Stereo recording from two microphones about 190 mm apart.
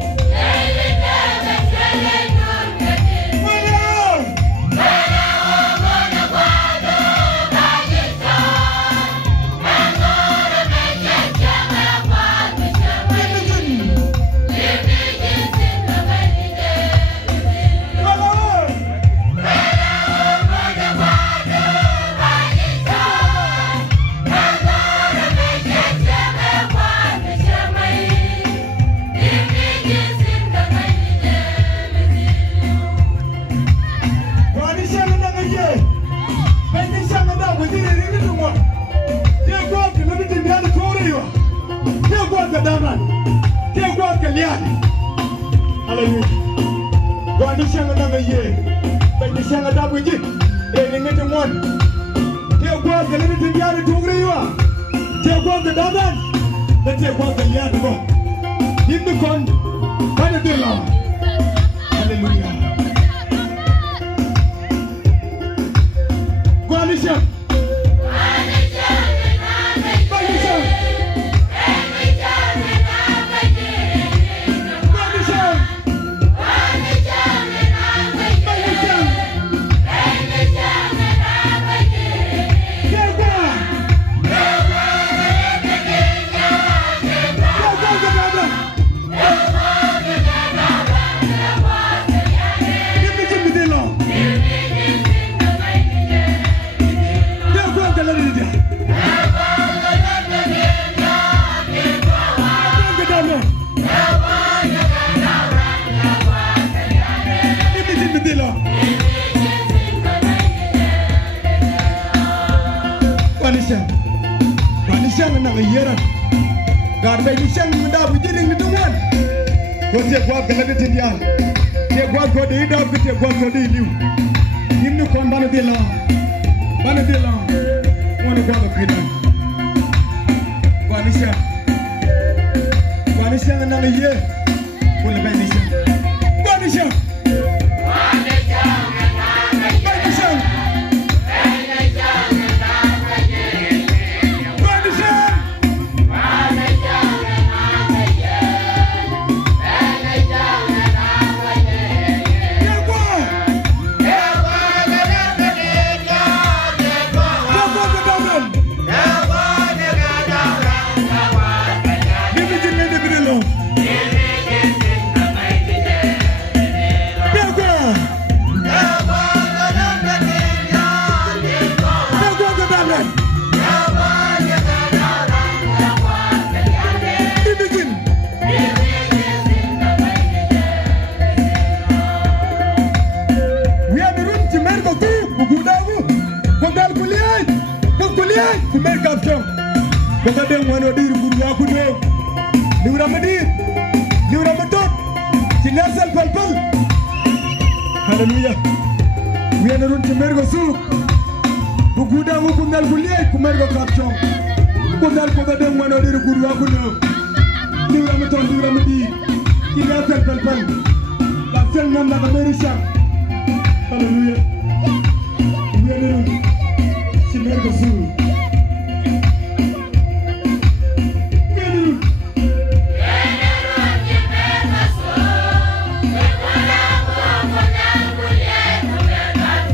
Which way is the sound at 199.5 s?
70° right (ahead or behind).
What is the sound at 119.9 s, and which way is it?
Music, 65° right (ahead or behind).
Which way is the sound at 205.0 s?
60° right (ahead or behind).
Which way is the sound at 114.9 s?
65° right (ahead or behind).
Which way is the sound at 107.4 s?
60° right (ahead or behind).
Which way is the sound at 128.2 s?
65° right (ahead or behind).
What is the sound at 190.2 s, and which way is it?
Music, 75° right (ahead or behind).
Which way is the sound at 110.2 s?
65° right (ahead or behind).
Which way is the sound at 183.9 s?
60° right (ahead or behind).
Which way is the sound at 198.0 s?
65° right (ahead or behind).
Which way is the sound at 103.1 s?
55° right (ahead or behind).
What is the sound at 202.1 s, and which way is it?
Music, 70° right (ahead or behind).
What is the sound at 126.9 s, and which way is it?
Speech, 60° right (ahead or behind).